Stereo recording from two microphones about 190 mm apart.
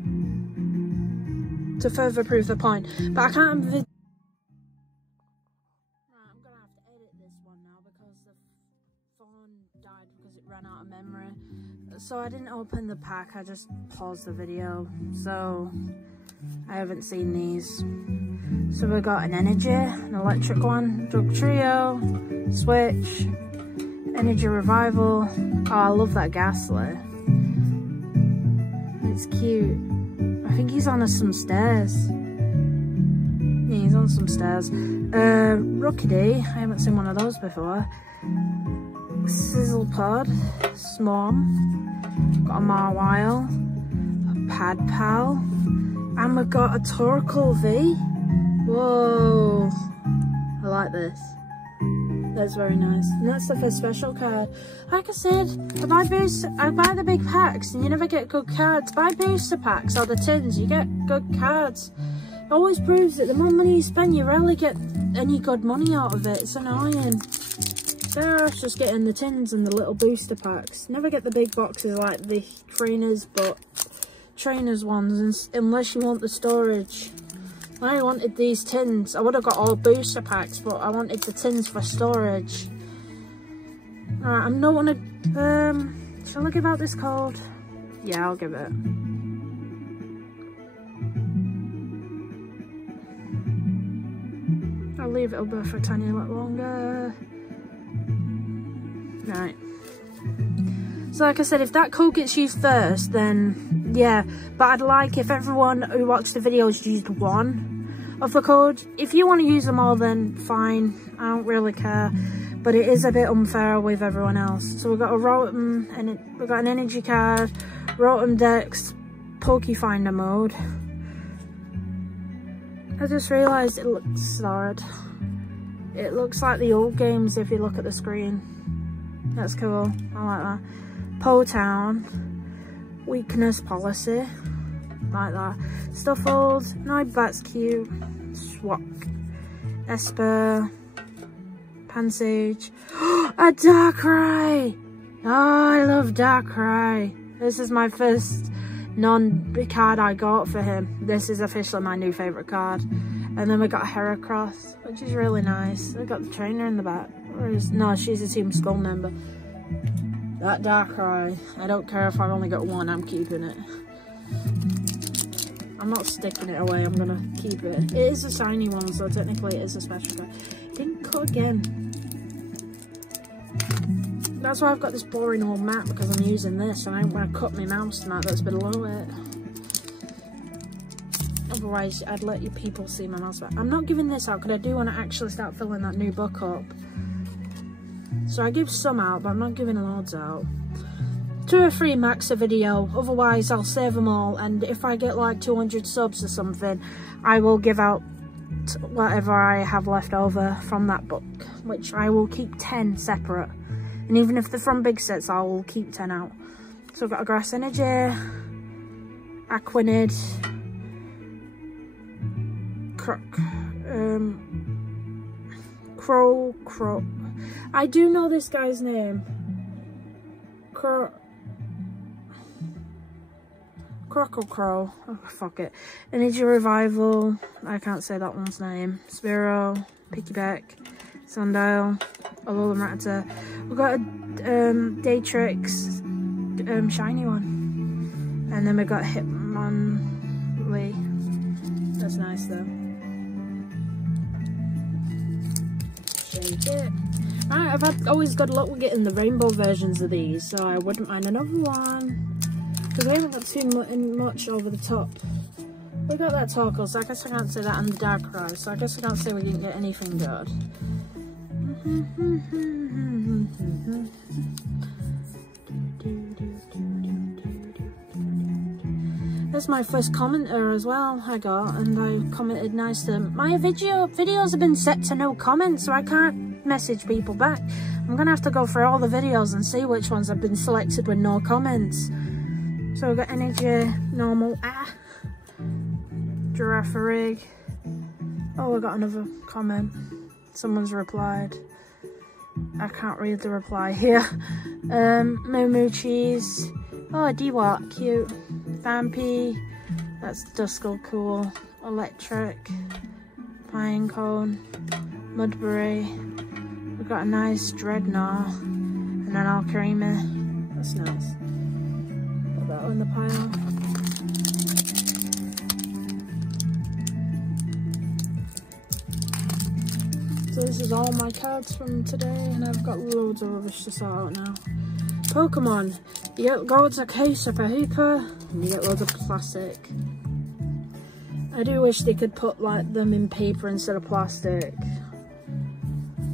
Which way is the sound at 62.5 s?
30° right (ahead or behind).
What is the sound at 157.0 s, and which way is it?
Speech, 10° right (ahead or behind).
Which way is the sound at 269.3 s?
30° right (ahead or behind).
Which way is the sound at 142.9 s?
10° right (ahead or behind).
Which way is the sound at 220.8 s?
35° right (ahead or behind).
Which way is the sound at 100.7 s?
20° right (ahead or behind).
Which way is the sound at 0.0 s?
60° left (ahead or behind).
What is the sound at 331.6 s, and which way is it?
Speech, 35° right (ahead or behind).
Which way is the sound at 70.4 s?
35° right (ahead or behind).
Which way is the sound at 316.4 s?
5° left (ahead or behind).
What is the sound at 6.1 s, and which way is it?
Music, 25° right (ahead or behind).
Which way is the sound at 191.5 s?
25° right (ahead or behind).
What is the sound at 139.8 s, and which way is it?
Speech, 10° right (ahead or behind).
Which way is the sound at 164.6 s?
10° right (ahead or behind).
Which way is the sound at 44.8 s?
5° right (ahead or behind).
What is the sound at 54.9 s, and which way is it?
Speech, 30° right (ahead or behind).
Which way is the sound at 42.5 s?
10° right (ahead or behind).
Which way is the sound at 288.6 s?
15° right (ahead or behind).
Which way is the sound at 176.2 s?
30° right (ahead or behind).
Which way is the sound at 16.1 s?
10° right (ahead or behind).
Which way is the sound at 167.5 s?
30° right (ahead or behind).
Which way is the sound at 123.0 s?
10° right (ahead or behind).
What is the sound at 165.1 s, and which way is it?
Music, 25° right (ahead or behind).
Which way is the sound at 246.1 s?
25° right (ahead or behind).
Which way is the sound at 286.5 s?
10° right (ahead or behind).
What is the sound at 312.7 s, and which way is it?
Music, 30° right (ahead or behind).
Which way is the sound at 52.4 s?
35° right (ahead or behind).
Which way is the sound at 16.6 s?
10° right (ahead or behind).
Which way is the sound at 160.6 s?
35° right (ahead or behind).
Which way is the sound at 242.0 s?
30° right (ahead or behind).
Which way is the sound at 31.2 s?
10° right (ahead or behind).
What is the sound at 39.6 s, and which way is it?
Music, 10° right (ahead or behind).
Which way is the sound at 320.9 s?
10° right (ahead or behind).